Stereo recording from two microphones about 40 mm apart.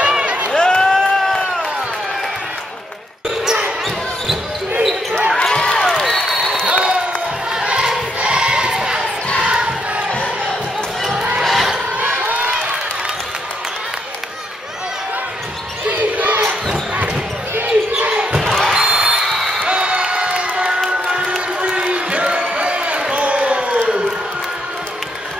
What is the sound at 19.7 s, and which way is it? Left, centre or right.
Crowd, right.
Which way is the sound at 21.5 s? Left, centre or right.
Right.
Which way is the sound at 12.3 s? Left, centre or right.
Right.